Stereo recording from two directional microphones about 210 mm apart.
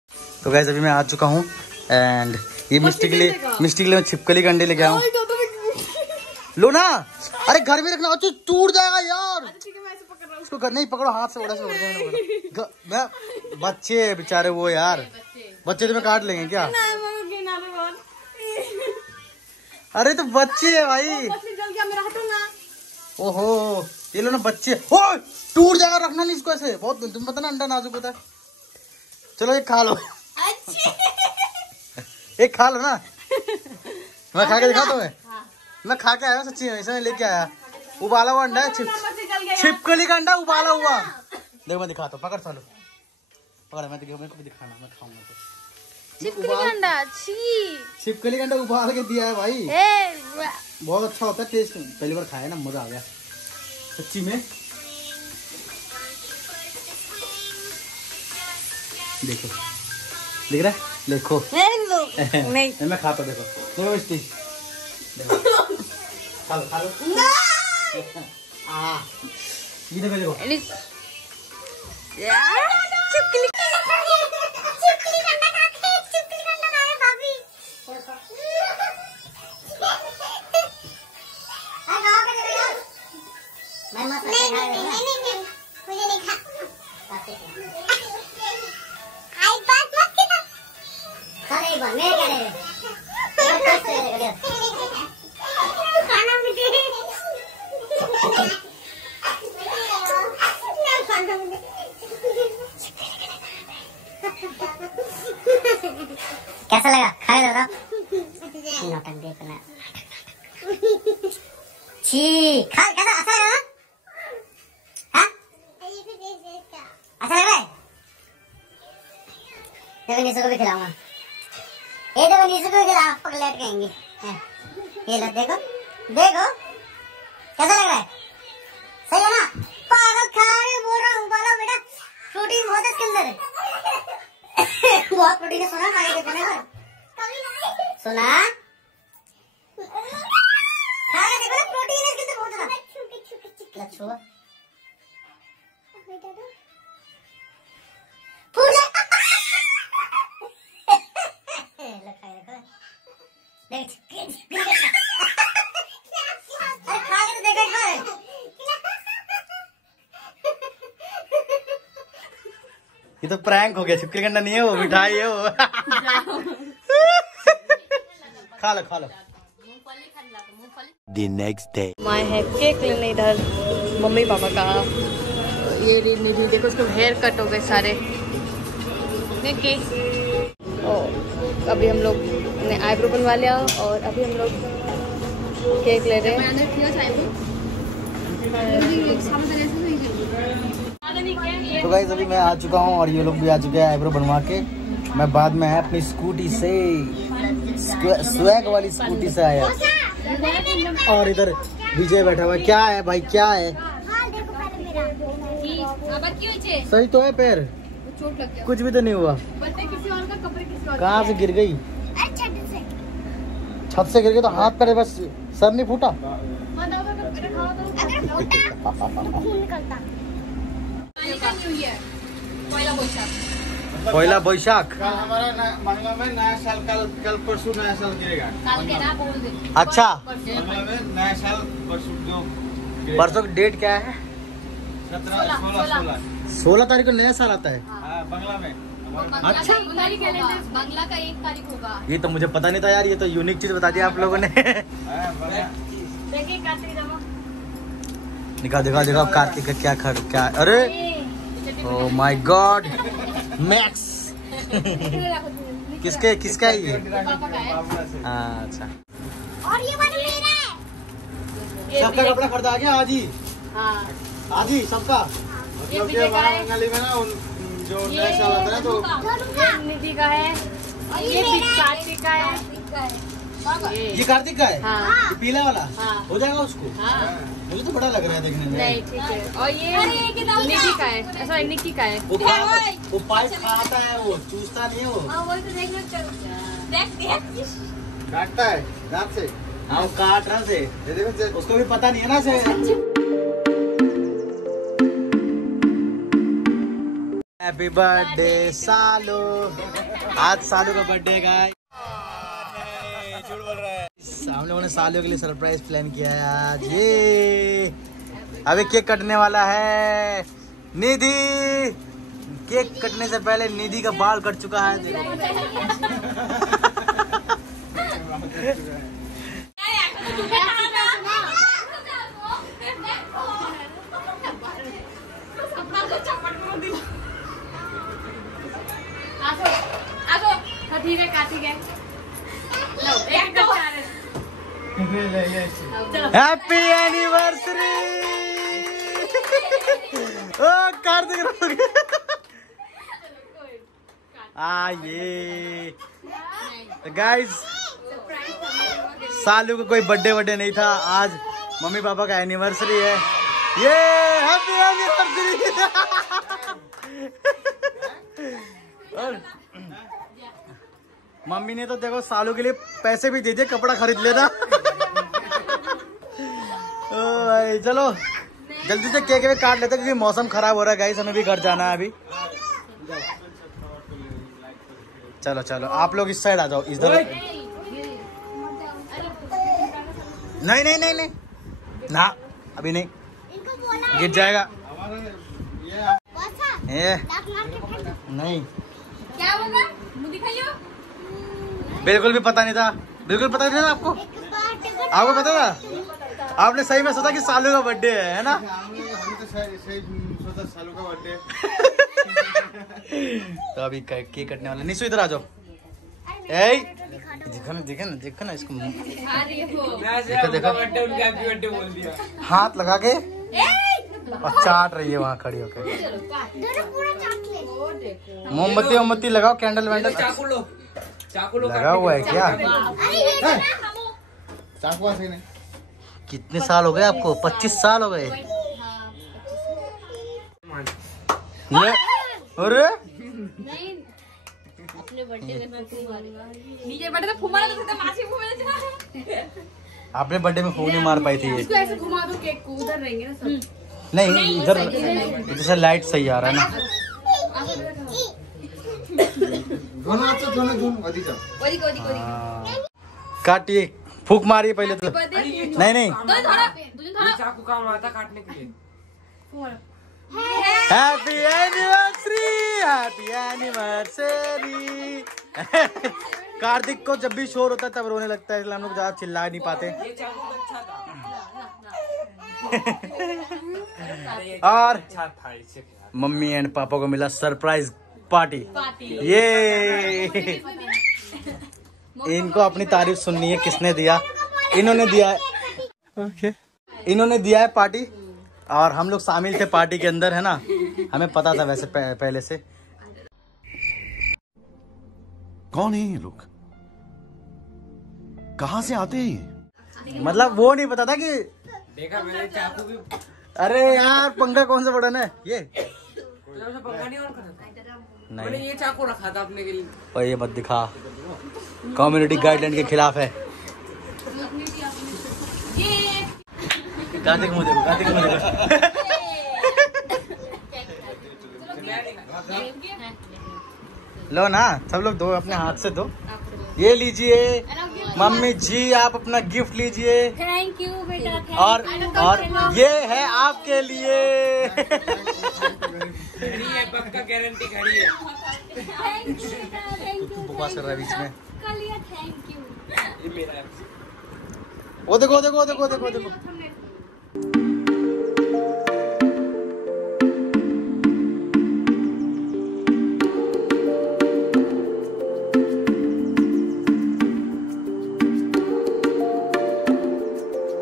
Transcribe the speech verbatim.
तो गाइस अभी मैं आ चुका हूँ एंड ये मिस्टी के लिए मिस्टी के लिए मैं छिपकली के अंडे लेके आया हूँ। लो ना, अरे घर में रखना, अच्छा टूट जाएगा यार। इसको घर नहीं पकड़ो, हाथ से उड़ा से उड़ा मैं बच्चे बेचारे वो यार बच्चे तो मैं काट लेंगे क्या? अरे तो बच्चे है भाई। ओहो ये लो ना बच्चे, हो टूट जाएगा, रखना नहीं इसको ऐसे, बहुत तुम पता ना अंडा नाजुक होता है। चलो एक खा लो। एक खा लो ना, मैं खा के दिखा तुम्हें। मैं खा के आया सच्ची, ऐसा लेके आया उबाला हुआ अंडा है, छिप, छिपकली का अंडा उबाला हुआ। देखो मैं दिखाता हूँ, पकड़ सालो पकड़, मैं मेरे को भी दिखाना, मैं खाऊंगा तो। छिपकली का अंडा, छिपकली का अंडा उबाल के दिया है भाई, बहुत अच्छा होता है टेस्ट। पहली बार खाया ना, मजा आ गया सच्ची में। देखो दिख रहा है, देखो नहीं मैं खाता, देखो देखो मिस्टी, देखो खा लो खा लो। ये देखो देखो छिपकली कैसा लगा? खाने दो नाटक देखना। छी खा, कैसा अच्छा लगा? हाँ अच्छा लग रहा है? देखो नीसू को भी खिलाऊंगा, ये देखो नीसू को भी खिलाओ, पकलेट कहेंगे। ये लो देखो देखो कैसा लग रहा है? सही है ना? पागल खा रहे बोल रहा हूँ, बोलो बेटा प्रोटीन बहुत है इसके अंदर। बहुत प्रोटीन है, सुना खाने के खाने पर सुना खाने देखो ना, प्रोटीन है इसके अंदर बहुत ज्यादा। लच्छू फूल ये तो प्रैंक हो गया, छिपकली का अंडा नहीं है वो, मिठाई है वो। खा लो खा लो। The next day मैं है केक लेने इधर मम्मी पापा का। ये निधि देखो, उसको हेयर कट हो गए सारे। देखिए अभी हम लोग ने आईब्रो बनवा लिया और अभी हम लोग केक ले रहे हैं। तो गाइस अभी मैं आ चुका हूँ और ये लोग भी आ चुके हैं आईब्रो बनवा के। मैं बाद में आया अपनी स्कूटी से, स्वैग वाली स्कूटी से आया। और इधर विजय बैठा हुआ है। क्या है भाई क्या है? सही तो है पैर, कुछ भी तो नहीं हुआ। कहाँ से गिर गई? छत से गिर गई तो हाथ पैर, बस सर नहीं फूटा। पहला बैशाख हमारा मंगला में नया साल, कल कल परसों नया साल गिरेगा। कल के ना बोल दे। अच्छा मंगला में नया साल परसों, जो परसों की डेट क्या है? सत्रह सोलह सोलह सोलह तारीख को नया साल आता है बंगला में। अच्छा बंगला का एक तारीख होगा। ये तो मुझे पता नहीं था यार, ये तो यूनिक चीज बता दिया आप लोगों ने। दिखा दिखा दिखा कार्तिक का क्या खा क्या? अरे ओ माय गॉड मैक्स। किसके किसका है ये? अच्छा और ये वाला मेरा है। सबका कपड़ा खरीदा आ गया आज ही? हाँ आज ही सबका। मतलब कि हमारा गली में ना जो नया साल आता है तो निधि का है, ये कार्तिक का है। ये कार्तिक का है? हाँ। ये पीला वाला? हाँ। हो जाएगा उसको? हाँ। मुझे तो बड़ा लग रहा है देखने में। नहीं ठीक है। और ये निकी का है, ऐसा निकी का है। वो वो पाइप खाता है, वो चूसता नहीं है वो। हाँ वही तो देखने काटता है दांत से। हाँ वो काट रहा से, देखो उसको भी पता नहीं है ना से। हैप्पी बर्थडे सालू, आज सालू का बर्थडे का। झूठ बोल रहा है। हम लोगों ने सालू के लिए सरप्राइज प्लान किया है आज। ये अभी केक कटने वाला है। निधि केक कटने से पहले निधि का बाल कट चुका है। ठीक है काटी गए। Happy anniversary. ओ कार्तिक आ ये गाइस, सालू को कोई बर्थडे बर्थडे नहीं था, आज मम्मी पापा का एनिवर्सरी है। ये हैप्पी एनिवर्सरी। और मम्मी ने तो देखो सालू के लिए पैसे भी दे दिए, कपड़ा खरीद लेना। चलो जल्दी से केक वेक काट लेते क्योंकि मौसम खराब हो रहा है गाइस, हमें भी घर जाना है अभी। चलो चलो आप लोग इस साइड आ जाओ, इधर। नहीं नहीं नहीं नहीं ना, अभी नहीं, गिर जाएगा। ये नहीं, क्या होगा मुझे दिखाइयो। बिल्कुल भी पता नहीं था, बिल्कुल पता नहीं था आपको। आपको पता था? आपने सही में सोचा कि सालू का बर्थडे है, है ना? हम तो सही सोचा सालू का बर्थडे। तो अभी केक कटने वाला। निशु इधर आ जाओ। ए देखो ना देखो ना देखो ना इसको, देखो देखो हाथ लगा के और चाट रही है वहाँ खड़ी होकर। मोमबत्ती मोमबत्ती लगाओ, कैंडल वैंडल लगा हुआ है क्या? चाकू से नहीं। कितने साल हो गए आपको? पच्चीस साल हो गए। अरे आपने बर्थडे में फूल नहीं मार पाई थी। इसको ऐसे घुमा दो केक को, उधर रहेंगे ना सब। नहीं इधर जैसे लाइट सही आ रहा है ना। दोनों अच्छा दोनों दोनों वधी जाओ, वधी वधी वधी काटिए, फूक मारिए पहले तो। नहीं नहीं चाकू काम आता काटने के लिए। Happy anniversary, happy anniversary. Kartik को जब भी शोर होता है तब रोने लगता है, इसलिए हम लोग ज्यादा चिल्ला नहीं पाते। और मम्मी एंड पापा को मिला सरप्राइज पार्टी। ये इनको अपनी तारीफ सुननी है, किसने दिया? इन्होंने दिया है। okay. इन्होंने दिया है पार्टी और हम लोग शामिल थे पार्टी के अंदर, है ना? हमें पता था वैसे पहले से। कौन है ये लोग, कहाँ से आते हैं? मतलब वो नहीं पता था कि देखा मैंने चाकू भी। अरे यार पंखा कौन सा बटन है ये? पंखा नहीं ऑन करता। नहीं मैंने ये चाकू रखा था अपने के लिए। और ये मत दिखा, कम्युनिटी गाइडलाइन के खिलाफ है। कार्तिक मुझे देखो, कार्तिक मुझे देखो। लो ना सब लोग दो, अपने हाथ से दो। ये लीजिए मम्मी जी, आप अपना गिफ्ट लीजिए। थैंक यू बेटा। और और ये है आपके लिए। खड़ी है, पक्का गारंटी खड़ी है। थैंक यू बेटा, थैंक यू। बकवास कर रहा है बीच में। Thank you. ये मेरा है। वो देखो देखो देखो देखो देखो।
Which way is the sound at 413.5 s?
30° left (ahead or behind).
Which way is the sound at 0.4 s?
10° left (ahead or behind).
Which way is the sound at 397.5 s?
10° left (ahead or behind).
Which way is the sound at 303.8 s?
Centre (ahead or behind).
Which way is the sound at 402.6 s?
5° left (ahead or behind).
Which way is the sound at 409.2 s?
25° right (ahead or behind).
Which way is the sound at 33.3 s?
5° left (ahead or behind).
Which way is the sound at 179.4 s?
Centre (ahead or behind).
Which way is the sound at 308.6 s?
15° left (ahead or behind).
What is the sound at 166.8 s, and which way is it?
Music, centre (ahead or behind).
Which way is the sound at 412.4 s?
10° left (ahead or behind).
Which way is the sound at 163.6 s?
5° left (ahead or behind).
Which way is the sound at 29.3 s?
15° left (ahead or behind).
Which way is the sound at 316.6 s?
5° left (ahead or behind).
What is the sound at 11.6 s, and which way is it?
Speech, 45° left (ahead or behind).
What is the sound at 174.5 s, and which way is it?
Speech, 5° right (ahead or behind).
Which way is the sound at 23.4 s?
15° left (ahead or behind).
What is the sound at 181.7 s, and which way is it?
Speech, centre (ahead or behind).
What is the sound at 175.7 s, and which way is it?
A woman's voice, 15° right (ahead or behind).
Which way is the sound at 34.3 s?
20° left (ahead or behind).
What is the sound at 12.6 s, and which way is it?
Speech, 15° left (ahead or behind).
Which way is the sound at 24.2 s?
10° left (ahead or behind).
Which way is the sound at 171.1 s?
Centre (ahead or behind).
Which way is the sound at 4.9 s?
25° left (ahead or behind).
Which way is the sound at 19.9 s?
10° left (ahead or behind).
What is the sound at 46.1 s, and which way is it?
Speech, 5° left (ahead or behind).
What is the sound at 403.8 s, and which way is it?
Speech, centre (ahead or behind).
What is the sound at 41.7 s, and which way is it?
Speech, 30° left (ahead or behind).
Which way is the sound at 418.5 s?
5° left (ahead or behind).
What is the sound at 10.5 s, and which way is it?
Speech, 10° left (ahead or behind).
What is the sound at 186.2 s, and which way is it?
A woman's voice, 40° left (ahead or behind).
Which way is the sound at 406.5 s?
5° left (ahead or behind).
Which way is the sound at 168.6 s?
15° left (ahead or behind).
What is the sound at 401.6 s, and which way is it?
Laughter, 10° left (ahead or behind).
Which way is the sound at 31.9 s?
15° left (ahead or behind).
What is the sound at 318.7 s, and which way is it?
A man's voice, 10° left (ahead or behind).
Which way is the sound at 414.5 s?
10° left (ahead or behind).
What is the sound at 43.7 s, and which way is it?
A man's voice, 35° left (ahead or behind).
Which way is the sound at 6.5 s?
10° left (ahead or behind).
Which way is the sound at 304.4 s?
25° right (ahead or behind).